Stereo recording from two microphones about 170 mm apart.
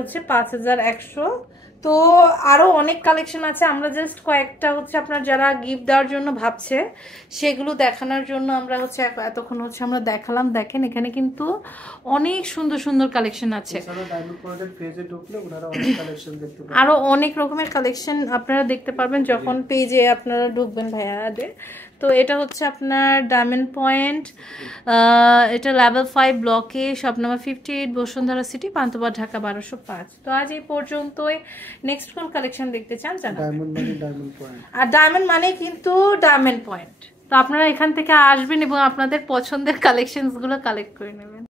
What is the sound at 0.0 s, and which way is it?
A woman's voice, 10° left (ahead or behind).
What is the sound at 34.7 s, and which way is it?
A woman's voice, 15° left (ahead or behind).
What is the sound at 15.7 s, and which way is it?
A woman's voice, centre (ahead or behind).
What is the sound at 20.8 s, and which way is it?
A woman's voice, 20° left (ahead or behind).